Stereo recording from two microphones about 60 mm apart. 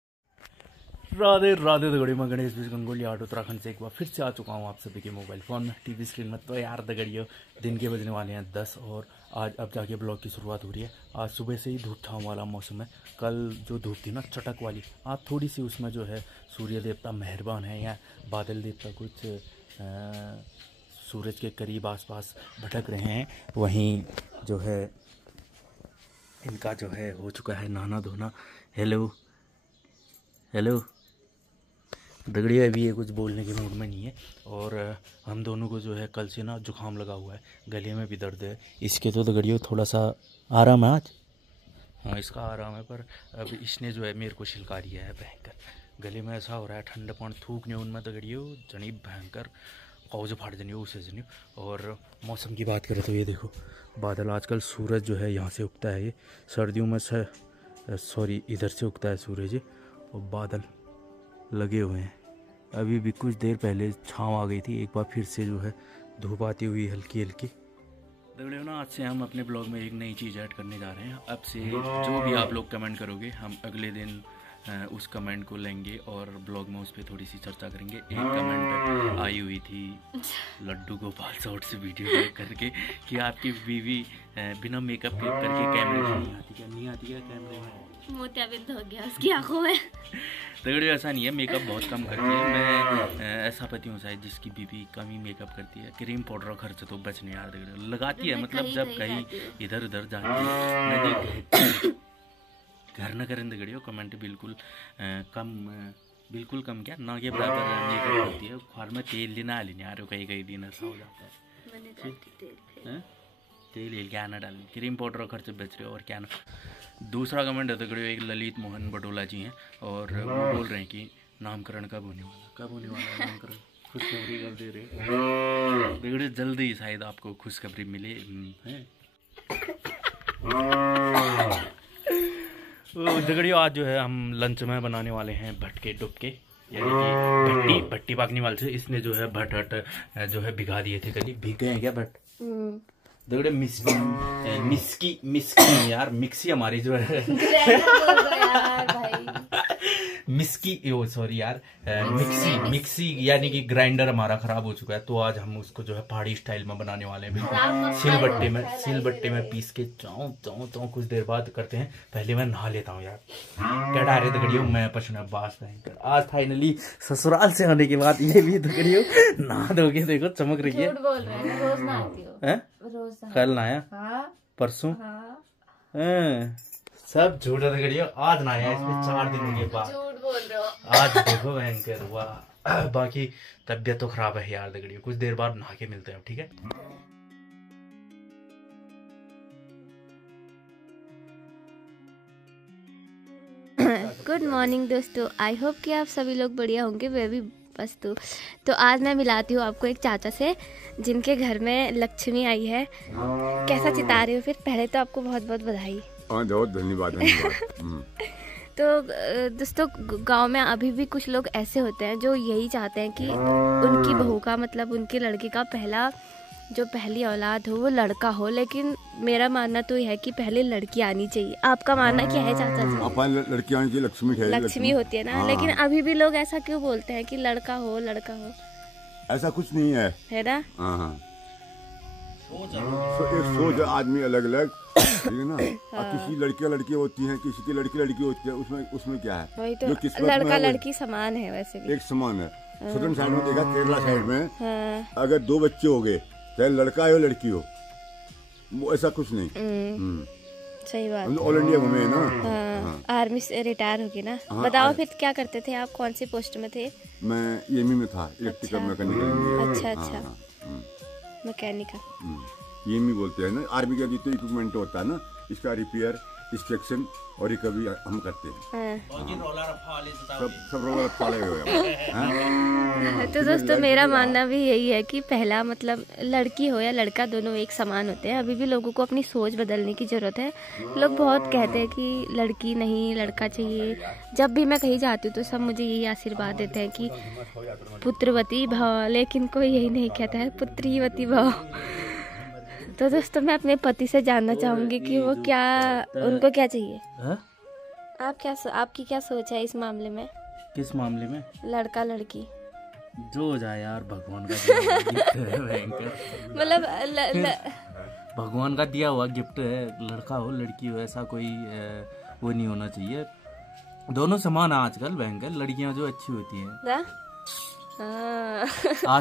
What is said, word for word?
राधे राधे दगड़ी, मैं गणेश गंगोली आर्ट उत्तराखंड से एक बार फिर से आ चुका हूँ आप सभी के मोबाइल फ़ोन में, टीवी स्क्रीन में। तो यार दगड़ियों, दिन के बजने वाले हैं दस और आज अब जाके ब्लॉग की शुरुआत हो रही है। आज सुबह से ही धूप छाँव वाला मौसम है। कल जो धूप थी ना चटक वाली, आज थोड़ी सी उसमें जो है सूर्य देवता मेहरबान है या बादल देवता कुछ आ, सूरज के करीब आसपास भटक रहे हैं। वहीं जो है इनका जो है हो चुका है नहाना धोना। हेलो हेलो दगड़िया अभी ये कुछ बोलने के मूड में नहीं है। और हम दोनों को जो है कल से ना जुकाम लगा हुआ है, गले में भी दर्द है। इसके तो दगड़ियों थोड़ा सा आराम है आज, हाँ इसका आराम है, पर अब इसने जो है मेरे को छिलका दिया है भयंकर। गले में ऐसा हो रहा है ठंड पानी थूकने उनमें दगड़ियों जनी भयंकर कौज फाड़ जनी उसे जनी। और मौसम की बात करें तो ये देखो बादल, आजकल सूरज जो है यहाँ से उगता है, ये सर्दियों में से सॉरी इधर से उगता है सूरज, और बादल लगे हुए हैं। अभी भी कुछ देर पहले छाँव आ गई थी, एक बार फिर से जो है धूप आती हुई हल्की हल्की। दगड़ियों ना आज से हम अपने ब्लॉग में एक नई चीज़ ऐड करने जा रहे हैं। अब से जो भी आप लोग कमेंट करोगे हम अगले दिन उस कमेंट को लेंगे और ब्लॉग में उस पर थोड़ी सी चर्चा करेंगे। एक कमेंट आई हुई थी लड्डू गोपाल शॉर्ट से वीडियो देख करके कि आपकी बीवी बिना मेकअप करके कैमरे में नहीं आती, क्या नहीं आती क्या कैमरे में? मोतियाबिंद हो गया उसकी आंखों में। दगड़ियों ऐसा नहीं है, मेकअप बहुत कम करती है। मैं ऐसा पति हूँ शायद जिसकी बीवी कम ही मेकअप करती है। क्रीम पाउडर खर्च तो बचने यार दगड़ियों लगाती है, मतलब जब कहीं इधर उधर जाती है। घर न करें दगड़ियों, कमेंट बिल्कुल आ, कम बिल्कुल कम क्या ना के बराबर मेकअप करती है। खार में तेल लेना लेने यार कई कई दिन ऐसा हो जाता है। मैंने तेल तेल क्या ना डालें, क्रीम पाउडर खर्च बच रहे हो और क्या ना। दूसरा कमेंट है दगड़ियों एक ललित मोहन बटोला जी हैं और वो बोल रहे हैं कि नामकरण कब होने वाला कब होने वाला है नामकरण, खुशखबरी कब दे रहे दगड़ियों? जल्दी ही शायद आपको खुशखबरी मिले है। तो दगड़ियों आज जो है हम लंच में बनाने वाले हैं भटके डुबके, यानी कि भट्टी भट्टी पाकनी वाले से। इसने जो है भट हट जो है भिगा दिए थे, कल भीग गए हैं क्या भट? दगड़ियों मिस्की मिस्की मिस्की यार मिक्सी हमारी जो है मिस्की ओ सॉरी यार मिक्सी मिक्सी यानी कि ग्राइंडर हमारा खराब हो चुका है। तो आज हम उसको जो है पहाड़ी स्टाइल में बनाने वाले हैं, बिल्कुल सिलबट्टे में सिलबट्टे में पीस के चाऊ चाऊ चाऊ कुछ देर बाद करते हैं। पहले मैं नहा लेता हूँ यार, क्या डाल रहे दगड़ियों मैं पछुना बास भयंकर। आज फाइनली ससुराल से आने के बाद ये भी दगड़ियों नहा धोके देखो चमक रही है। रोज कल नहाया परसों सब झूठ रगड़ियो, आज ना आया इसमें चार दिन के बाद। झूठ बोल रहे हो। आज देखो भयंकर हुआ। बाकी तबीयत तो खराब है यार रगड़ियो, कुछ देर बाद नहा के मिलते हैं, ठीक है? गुड मॉर्निंग दोस्तों, आई होप कि आप सभी लोग बढ़िया होंगे, मैं भी बस। तो तो आज मैं मिलाती हूँ आपको एक चाचा से जिनके घर में लक्ष्मी आई है। कैसा चिता रहे हो? फिर पहले तो आपको बहुत बहुत बधाई। बहुत धन्यवाद। तो दोस्तों गांव में अभी भी कुछ लोग ऐसे होते हैं जो यही चाहते हैं कि उनकी बहू का मतलब उनके लड़के का पहला जो पहली औलाद हो वो लड़का हो, लेकिन मेरा मानना तो यह है कि पहले लड़की आनी चाहिए। आपका मानना क्या है चाचा जी? अपन लड़की आनी चाहिए, लक्ष्मी है, लक्ष्मी होती है ना। हाँ। लेकिन अभी भी लोग ऐसा क्यों बोलते हैं कि लड़का हो लड़का हो? ऐसा कुछ नहीं है, है ना? हाँ। सोच आदमी अलग अलग, ठीक है ना? हाँ। किसी लड़की लड़की होती है, किसी की लड़की लड़की होती है, उसमें उसमें क्या है? वही तो, लड़का लड़की समान है, वैसे भी एक समान है। सदन साइड में देखा, केरला साइड में हाँ। अगर दो बच्चे हो गए चाहे लड़का हो लड़की हो, वो ऐसा कुछ नहीं। सही बात। ऑल इंडिया घूमे ना। हाँ। हाँ। आर्मी से रिटायर हो गए ना। हाँ। बताओ फिर क्या करते थे आप, कौन सी पोस्ट में थे? मैं ईएमई में था, इलेक्ट्रिकल मैकेनिकल। अच्छा अच्छा, मैकेनिकल ईएमई बोलते हैं ना। आर्मी का जितने इक्विपमेंट होता है ना, इसका रिपेयर, इंस्ट्रक्शन और रिकवरी हम करते हैं। सब सब रोला फाड़े हुए। तो दोस्तों मेरा मानना भी यही है कि पहला मतलब लड़की हो या लड़का, दोनों एक समान होते हैं। अभी भी लोगों को अपनी सोच बदलने की जरूरत है। लोग बहुत कहते हैं कि लड़की नहीं लड़का चाहिए। जब भी मैं कहीं जाती हूँ तो सब मुझे यही आशीर्वाद देते हैं कि पुत्रवती भव, लेकिन कोई यही नहीं कहता है पुत्रीवती भव। तो दोस्तों मैं अपने पति से जानना चाहूंगी कि वो क्या, उनको क्या चाहिए? हा? आप क्या आपकी क्या सोच है इस मामले में? किस मामले में? लड़का लड़की जो हो जाए यार, भगवान का मतलब भगवान का दिया हुआ गिफ्ट है। लड़का हो लड़की हो ऐसा कोई वो नहीं होना चाहिए। दोनों समान है आजकल भयंकर। लड़कियां जो अच्छी होती हैं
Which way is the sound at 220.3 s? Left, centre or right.
Centre.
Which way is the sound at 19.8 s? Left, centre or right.
Right.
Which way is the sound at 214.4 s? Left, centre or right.
Centre.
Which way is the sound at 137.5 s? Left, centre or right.
Right.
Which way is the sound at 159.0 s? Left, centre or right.
Centre.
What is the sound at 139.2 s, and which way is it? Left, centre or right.
Speech, centre.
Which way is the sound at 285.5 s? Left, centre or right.
Left.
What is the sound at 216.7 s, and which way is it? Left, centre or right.
Speech, centre.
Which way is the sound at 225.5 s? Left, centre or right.
Left.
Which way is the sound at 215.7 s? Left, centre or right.
Left.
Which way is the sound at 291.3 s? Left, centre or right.
Centre.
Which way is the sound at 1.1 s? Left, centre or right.
Right.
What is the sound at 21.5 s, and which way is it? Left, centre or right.
Speech, right.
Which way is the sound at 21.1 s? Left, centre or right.
Centre.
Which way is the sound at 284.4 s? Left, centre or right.
Left.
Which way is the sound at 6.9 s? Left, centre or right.
Right.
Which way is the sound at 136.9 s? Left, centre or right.
Right.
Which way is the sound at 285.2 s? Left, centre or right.
Left.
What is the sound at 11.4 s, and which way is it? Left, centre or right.
A man's voice, right.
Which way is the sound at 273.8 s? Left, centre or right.
Centre.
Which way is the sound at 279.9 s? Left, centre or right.
Left.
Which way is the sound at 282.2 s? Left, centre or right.
Left.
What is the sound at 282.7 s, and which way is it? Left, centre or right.
A woman's voice, centre.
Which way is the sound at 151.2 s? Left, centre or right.
Right.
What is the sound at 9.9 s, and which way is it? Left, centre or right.
Speech, right.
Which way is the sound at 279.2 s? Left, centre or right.
Left.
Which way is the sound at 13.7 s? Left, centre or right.
Right.